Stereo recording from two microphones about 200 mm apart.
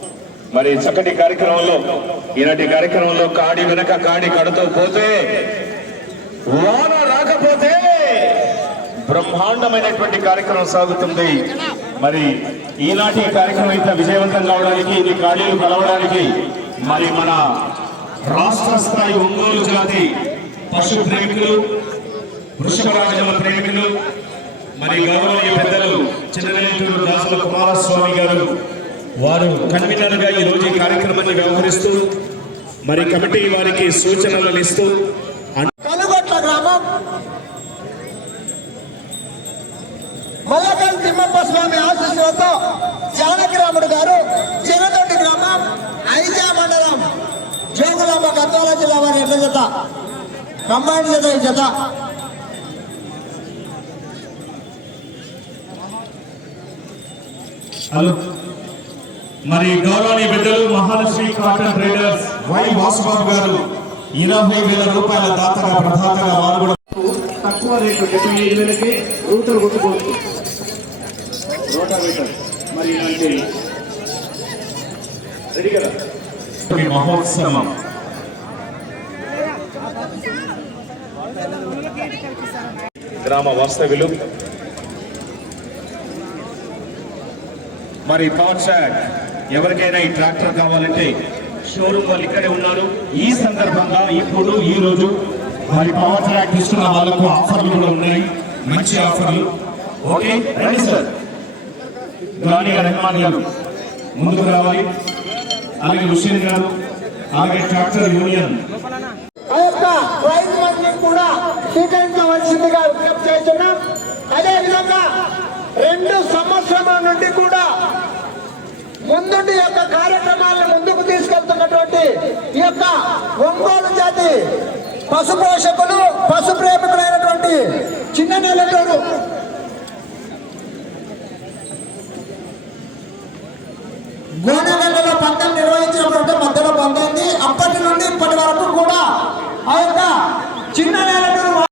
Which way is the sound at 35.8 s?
35° right (ahead or behind).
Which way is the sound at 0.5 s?
35° right (ahead or behind).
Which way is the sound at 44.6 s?
60° right (ahead or behind).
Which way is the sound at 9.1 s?
30° right (ahead or behind).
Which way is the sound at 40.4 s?
35° right (ahead or behind).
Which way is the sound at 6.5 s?
60° right (ahead or behind).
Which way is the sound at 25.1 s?
60° left (ahead or behind).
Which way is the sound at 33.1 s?
45° left (ahead or behind).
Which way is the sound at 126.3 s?
20° left (ahead or behind).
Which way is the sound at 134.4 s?
15° left (ahead or behind).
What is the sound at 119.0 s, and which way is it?
A man's voice, 60° right (ahead or behind).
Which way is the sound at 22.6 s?
60° left (ahead or behind).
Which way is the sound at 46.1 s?
50° right (ahead or behind).